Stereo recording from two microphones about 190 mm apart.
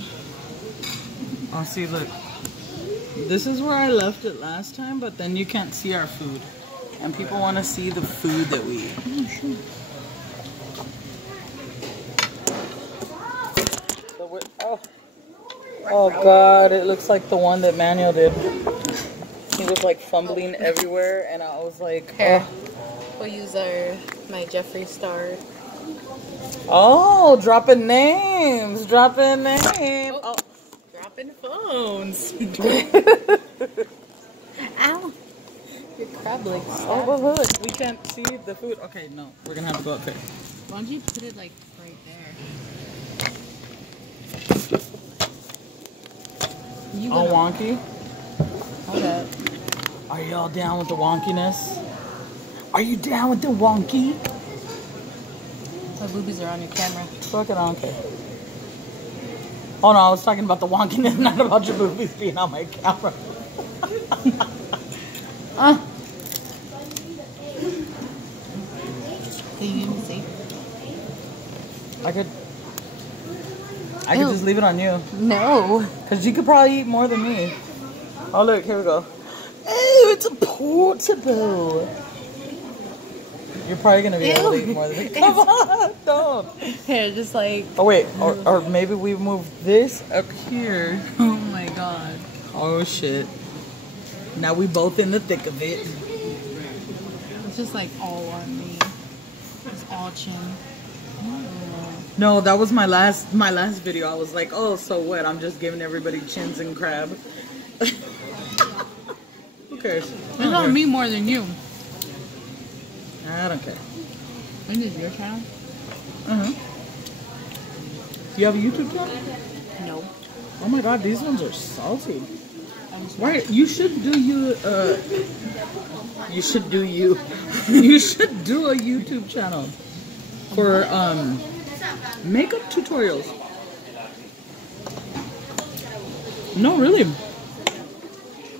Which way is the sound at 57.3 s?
20° left (ahead or behind).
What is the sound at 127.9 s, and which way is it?
Speech, 20° left (ahead or behind).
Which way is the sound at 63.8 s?
20° left (ahead or behind).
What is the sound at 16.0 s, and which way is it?
Speech, 30° left (ahead or behind).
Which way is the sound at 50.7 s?
35° left (ahead or behind).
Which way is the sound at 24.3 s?
30° right (ahead or behind).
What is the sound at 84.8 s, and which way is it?
Speech, 50° left (ahead or behind).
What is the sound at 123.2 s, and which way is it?
Speech, 20° left (ahead or behind).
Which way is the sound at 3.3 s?
30° left (ahead or behind).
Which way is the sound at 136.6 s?
25° left (ahead or behind).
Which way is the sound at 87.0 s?
30° right (ahead or behind).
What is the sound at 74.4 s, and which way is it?
Speech, 55° left (ahead or behind).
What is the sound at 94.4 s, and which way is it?
Speech, 25° left (ahead or behind).